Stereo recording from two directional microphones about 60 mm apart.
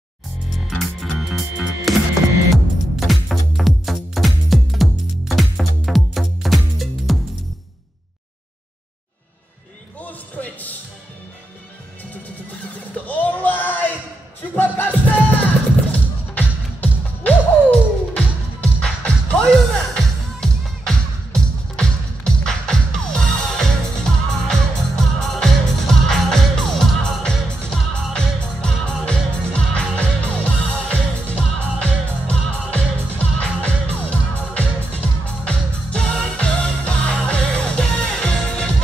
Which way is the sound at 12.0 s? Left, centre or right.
Left.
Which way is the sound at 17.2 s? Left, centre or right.
Left.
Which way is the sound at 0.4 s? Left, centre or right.
Centre.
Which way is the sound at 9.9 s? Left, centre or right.
Left.